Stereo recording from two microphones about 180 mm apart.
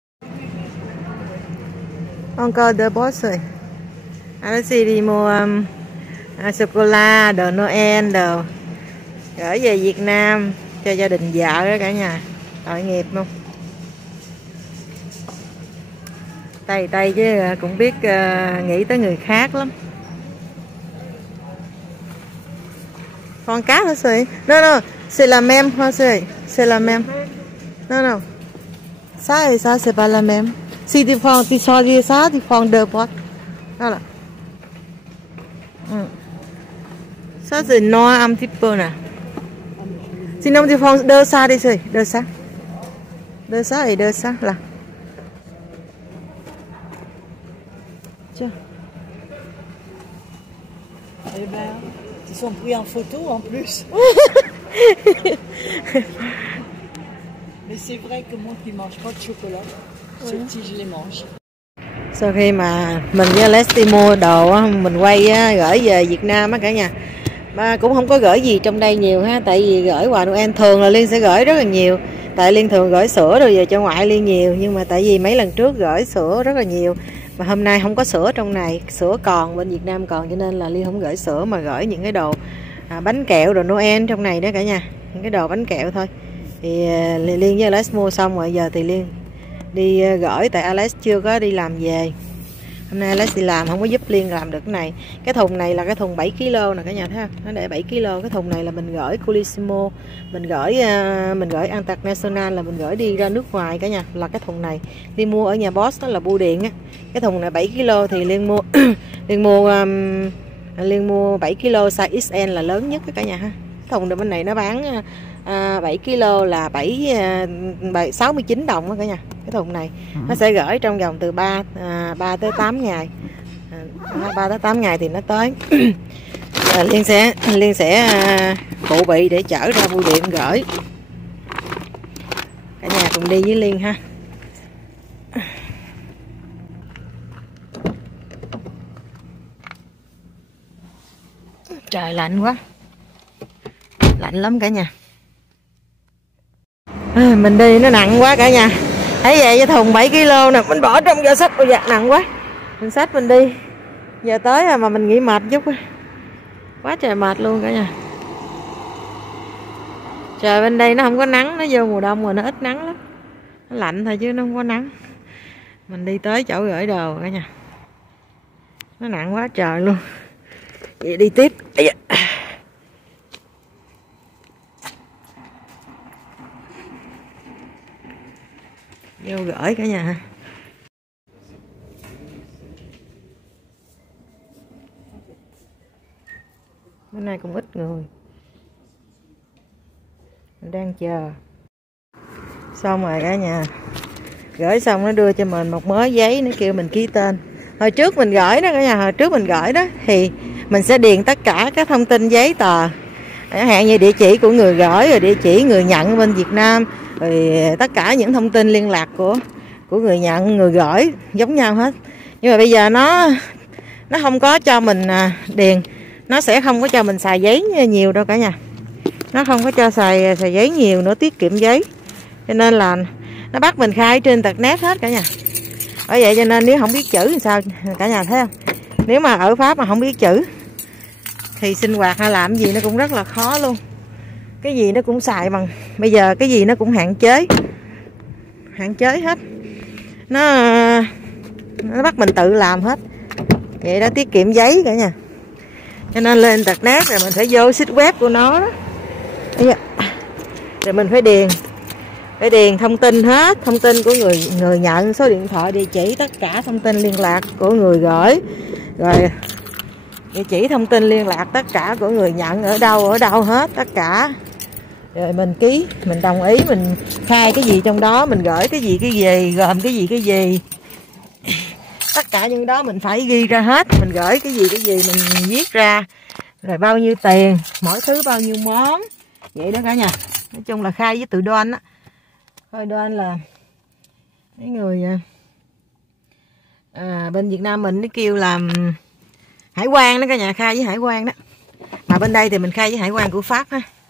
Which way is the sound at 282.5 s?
30° right (ahead or behind).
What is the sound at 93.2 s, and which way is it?
Speech, centre (ahead or behind).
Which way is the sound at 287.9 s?
5° right (ahead or behind).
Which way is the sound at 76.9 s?
5° left (ahead or behind).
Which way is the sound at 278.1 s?
40° right (ahead or behind).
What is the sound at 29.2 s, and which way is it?
Speech, 20° left (ahead or behind).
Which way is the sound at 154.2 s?
10° left (ahead or behind).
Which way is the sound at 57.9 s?
40° left (ahead or behind).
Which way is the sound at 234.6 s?
10° left (ahead or behind).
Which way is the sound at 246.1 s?
5° left (ahead or behind).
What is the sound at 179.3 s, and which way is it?
A woman's voice, centre (ahead or behind).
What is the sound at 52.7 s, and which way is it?
Speech, 45° left (ahead or behind).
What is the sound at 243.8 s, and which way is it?
Speech, 5° left (ahead or behind).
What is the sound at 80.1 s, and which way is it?
A woman's voice, 10° right (ahead or behind).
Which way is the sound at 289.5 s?
20° left (ahead or behind).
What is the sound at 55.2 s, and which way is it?
Speech, 25° left (ahead or behind).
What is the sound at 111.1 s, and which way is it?
Speech, 15° right (ahead or behind).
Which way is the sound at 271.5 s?
30° left (ahead or behind).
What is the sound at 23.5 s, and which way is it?
Speech, 10° left (ahead or behind).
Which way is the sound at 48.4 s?
30° left (ahead or behind).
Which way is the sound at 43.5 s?
20° left (ahead or behind).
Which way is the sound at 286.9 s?
30° right (ahead or behind).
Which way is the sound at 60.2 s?
50° left (ahead or behind).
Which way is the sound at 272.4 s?
45° left (ahead or behind).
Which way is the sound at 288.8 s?
10° left (ahead or behind).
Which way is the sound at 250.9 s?
15° left (ahead or behind).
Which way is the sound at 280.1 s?
10° right (ahead or behind).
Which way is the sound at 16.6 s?
5° left (ahead or behind).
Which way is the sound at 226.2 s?
5° left (ahead or behind).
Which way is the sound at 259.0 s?
15° left (ahead or behind).